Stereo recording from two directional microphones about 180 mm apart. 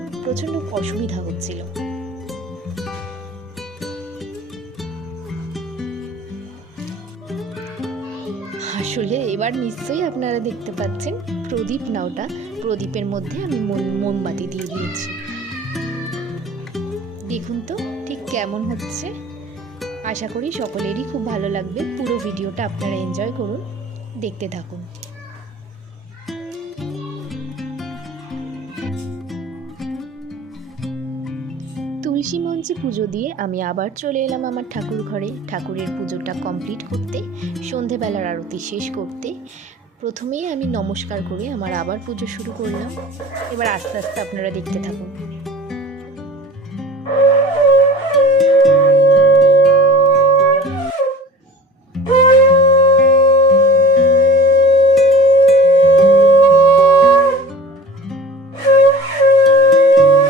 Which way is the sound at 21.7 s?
Centre (ahead or behind).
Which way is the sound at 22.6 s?
40° right (ahead or behind).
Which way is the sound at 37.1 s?
45° right (ahead or behind).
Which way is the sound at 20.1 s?
45° right (ahead or behind).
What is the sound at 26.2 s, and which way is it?
Music, centre (ahead or behind).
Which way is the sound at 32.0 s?
45° right (ahead or behind).